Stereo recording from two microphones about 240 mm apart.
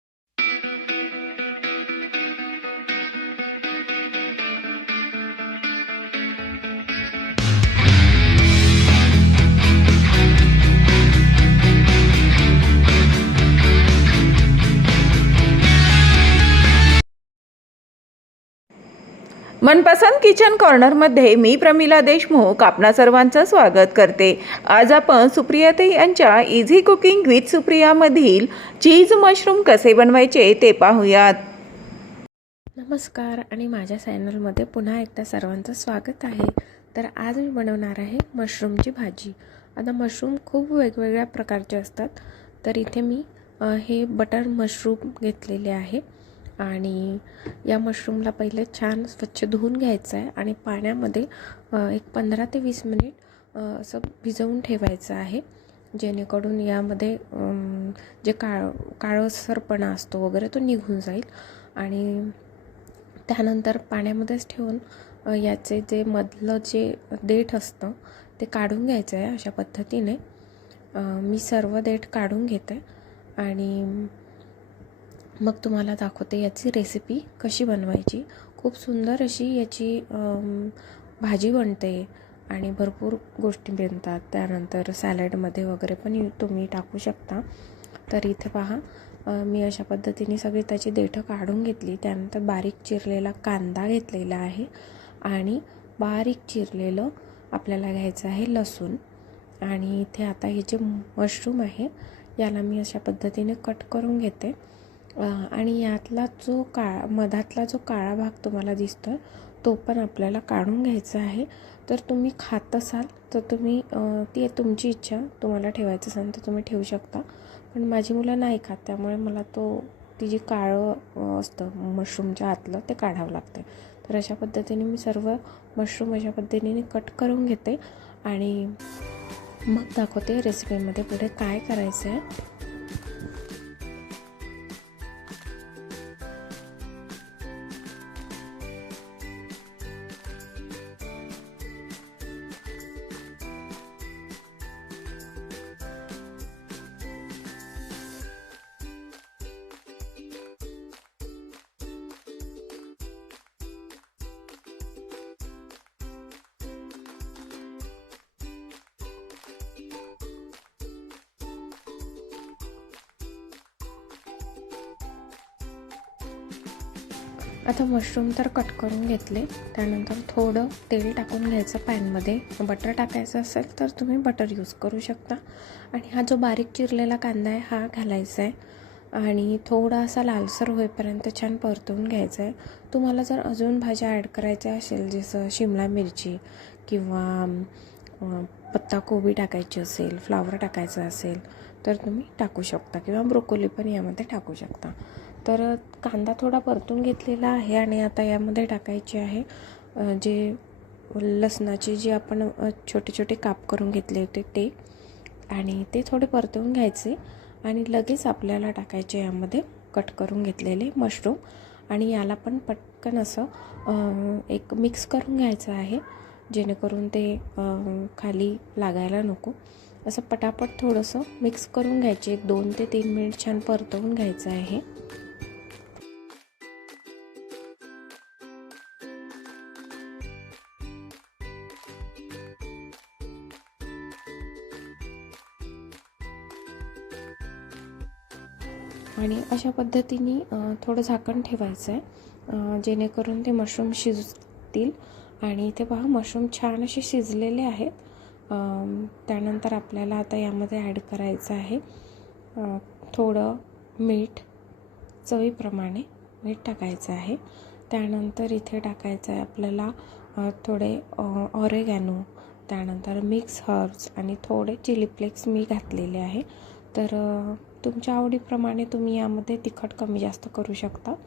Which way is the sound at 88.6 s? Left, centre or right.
Left.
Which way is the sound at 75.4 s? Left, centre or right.
Left.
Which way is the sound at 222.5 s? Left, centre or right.
Left.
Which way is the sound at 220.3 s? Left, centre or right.
Left.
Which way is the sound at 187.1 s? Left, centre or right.
Left.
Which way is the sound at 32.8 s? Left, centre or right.
Left.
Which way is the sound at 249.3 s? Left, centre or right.
Left.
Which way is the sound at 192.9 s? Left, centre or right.
Left.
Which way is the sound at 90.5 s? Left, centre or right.
Left.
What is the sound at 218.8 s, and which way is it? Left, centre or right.
A woman's voice, left.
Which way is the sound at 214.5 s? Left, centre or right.
Left.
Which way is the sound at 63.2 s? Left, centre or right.
Left.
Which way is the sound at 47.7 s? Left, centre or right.
Left.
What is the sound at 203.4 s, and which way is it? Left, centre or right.
A woman's voice, left.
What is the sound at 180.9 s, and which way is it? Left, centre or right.
A woman's voice, left.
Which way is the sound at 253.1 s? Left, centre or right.
Left.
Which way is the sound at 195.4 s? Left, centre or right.
Left.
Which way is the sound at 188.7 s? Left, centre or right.
Left.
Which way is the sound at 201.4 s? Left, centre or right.
Left.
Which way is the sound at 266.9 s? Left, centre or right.
Left.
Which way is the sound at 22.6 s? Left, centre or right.
Centre.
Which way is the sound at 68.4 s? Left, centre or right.
Left.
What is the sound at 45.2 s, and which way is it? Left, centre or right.
A woman's voice, left.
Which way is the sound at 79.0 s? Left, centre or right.
Left.